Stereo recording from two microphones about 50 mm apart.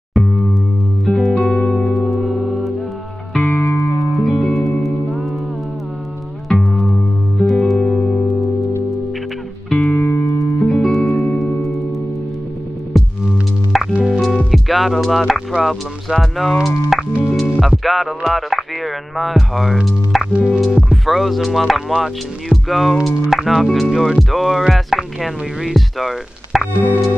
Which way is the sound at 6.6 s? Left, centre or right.
Centre.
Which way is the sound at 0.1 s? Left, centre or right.
Centre.